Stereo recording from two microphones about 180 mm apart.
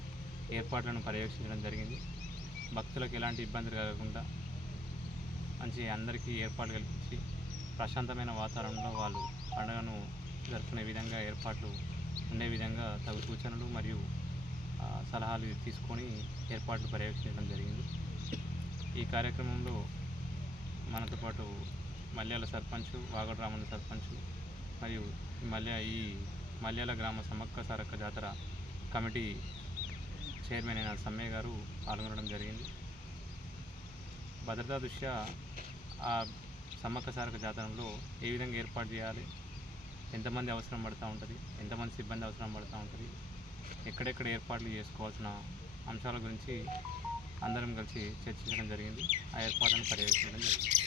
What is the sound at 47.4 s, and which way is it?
Speech, 20° right (ahead or behind).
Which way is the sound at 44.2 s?
20° right (ahead or behind).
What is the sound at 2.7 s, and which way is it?
Speech, 25° right (ahead or behind).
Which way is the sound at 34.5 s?
25° right (ahead or behind).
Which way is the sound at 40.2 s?
25° right (ahead or behind).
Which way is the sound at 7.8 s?
25° right (ahead or behind).